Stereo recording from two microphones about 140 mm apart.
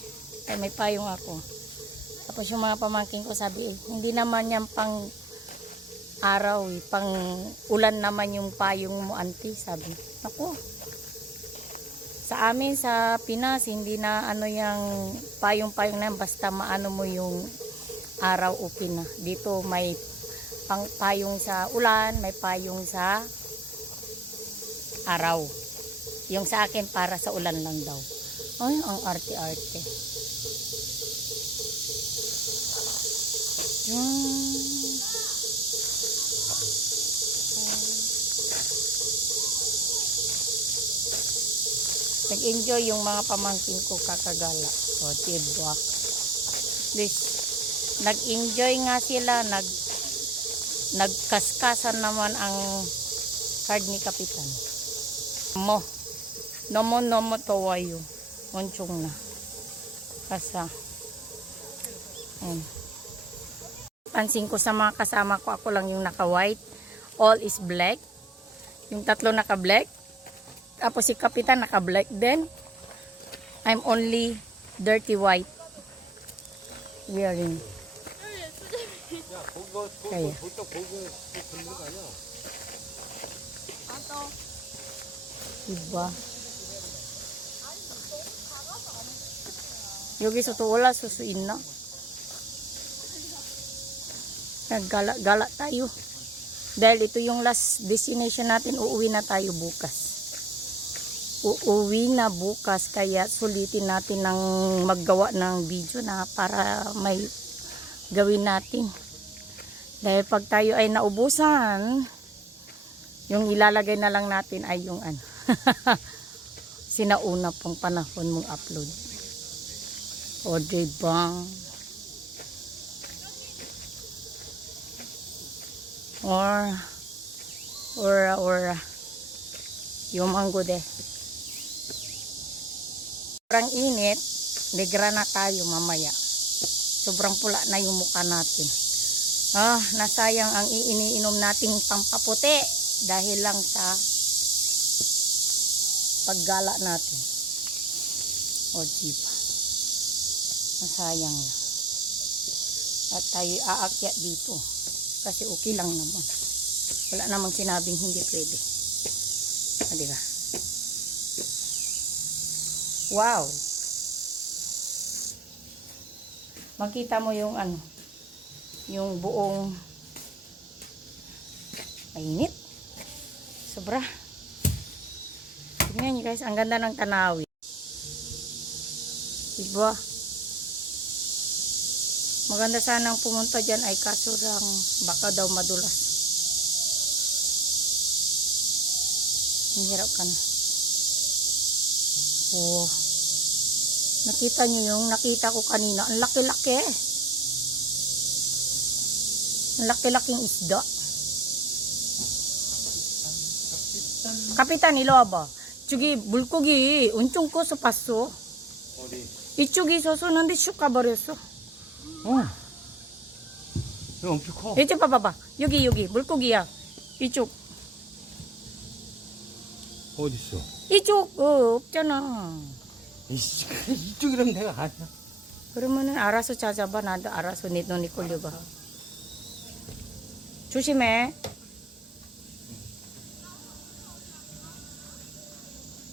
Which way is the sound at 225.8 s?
5° right (ahead or behind).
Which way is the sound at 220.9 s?
15° right (ahead or behind).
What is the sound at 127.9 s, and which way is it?
Speech, 10° right (ahead or behind).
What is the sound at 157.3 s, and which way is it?
Speech, 10° right (ahead or behind).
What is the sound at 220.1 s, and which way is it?
Speech, 35° right (ahead or behind).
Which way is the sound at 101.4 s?
25° right (ahead or behind).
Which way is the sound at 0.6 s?
10° right (ahead or behind).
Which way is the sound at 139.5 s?
15° right (ahead or behind).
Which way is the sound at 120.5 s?
25° right (ahead or behind).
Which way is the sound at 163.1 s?
15° right (ahead or behind).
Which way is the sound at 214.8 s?
15° right (ahead or behind).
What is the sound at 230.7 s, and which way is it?
Speech, 5° right (ahead or behind).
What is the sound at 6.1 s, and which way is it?
Speech, 25° right (ahead or behind).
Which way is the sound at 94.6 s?
20° right (ahead or behind).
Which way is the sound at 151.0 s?
Centre (ahead or behind).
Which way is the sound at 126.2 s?
20° right (ahead or behind).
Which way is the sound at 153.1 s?
Centre (ahead or behind).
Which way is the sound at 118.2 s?
20° right (ahead or behind).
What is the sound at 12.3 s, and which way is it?
Speech, 15° right (ahead or behind).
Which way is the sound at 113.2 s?
20° right (ahead or behind).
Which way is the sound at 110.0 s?
20° right (ahead or behind).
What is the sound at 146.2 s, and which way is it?
Speech, 10° right (ahead or behind).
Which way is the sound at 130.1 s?
15° right (ahead or behind).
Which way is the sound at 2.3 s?
30° right (ahead or behind).